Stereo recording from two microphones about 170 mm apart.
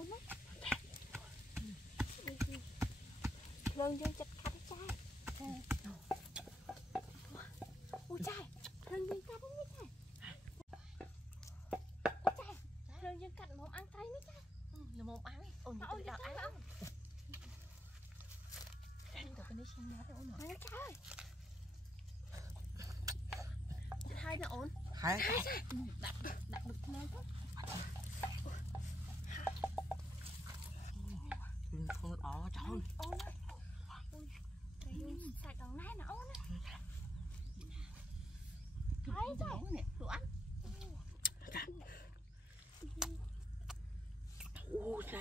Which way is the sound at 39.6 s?
5° right (ahead or behind).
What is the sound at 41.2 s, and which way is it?
Bird, 55° left (ahead or behind).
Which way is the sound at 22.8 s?
20° right (ahead or behind).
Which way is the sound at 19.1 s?
Centre (ahead or behind).